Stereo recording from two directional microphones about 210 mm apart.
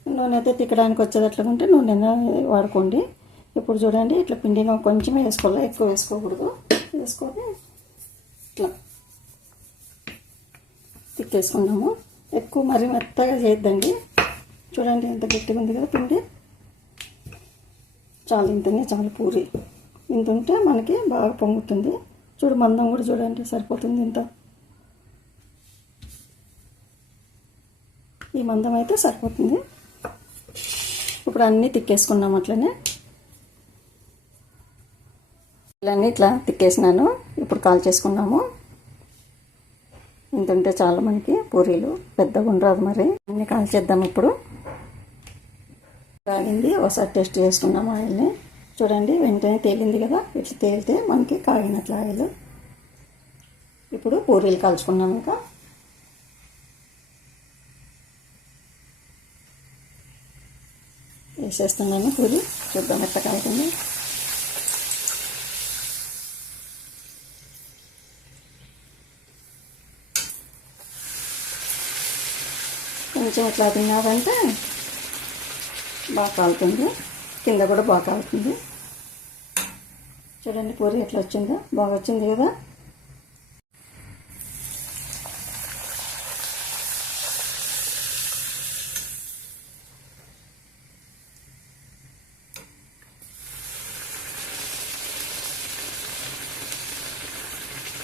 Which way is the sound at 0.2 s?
30° left (ahead or behind).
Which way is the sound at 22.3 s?
30° left (ahead or behind).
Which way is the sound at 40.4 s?
15° left (ahead or behind).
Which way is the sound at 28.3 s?
30° left (ahead or behind).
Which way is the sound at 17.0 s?
Centre (ahead or behind).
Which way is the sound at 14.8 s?
35° left (ahead or behind).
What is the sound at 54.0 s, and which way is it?
Speech, 30° left (ahead or behind).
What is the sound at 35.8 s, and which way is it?
Speech, 15° left (ahead or behind).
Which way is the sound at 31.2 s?
30° left (ahead or behind).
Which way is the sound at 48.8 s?
35° left (ahead or behind).